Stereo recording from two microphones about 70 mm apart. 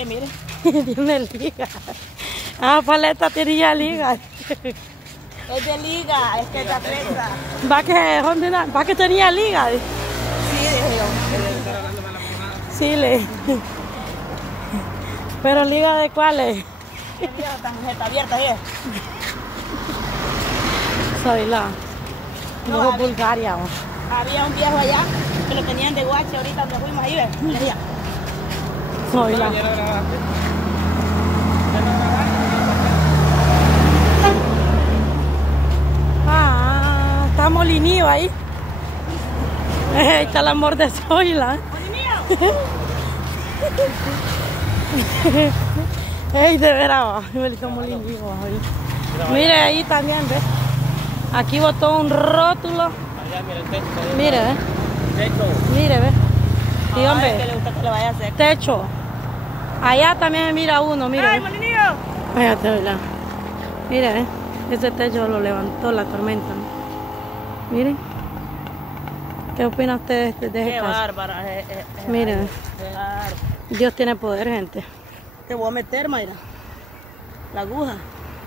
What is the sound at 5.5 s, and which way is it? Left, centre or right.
Speech, left.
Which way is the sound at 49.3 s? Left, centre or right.
Centre.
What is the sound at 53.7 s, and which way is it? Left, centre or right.
Speech, centre.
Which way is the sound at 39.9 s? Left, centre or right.
Left.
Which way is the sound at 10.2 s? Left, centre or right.
Centre.